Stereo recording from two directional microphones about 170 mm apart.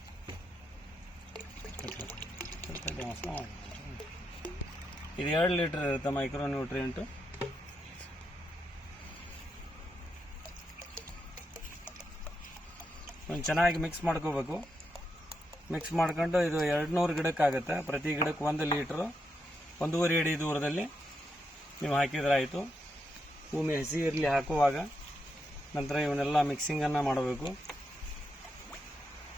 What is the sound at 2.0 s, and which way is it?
Music, 20° right (ahead or behind).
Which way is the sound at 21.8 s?
5° left (ahead or behind).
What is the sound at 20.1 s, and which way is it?
Speech, 5° left (ahead or behind).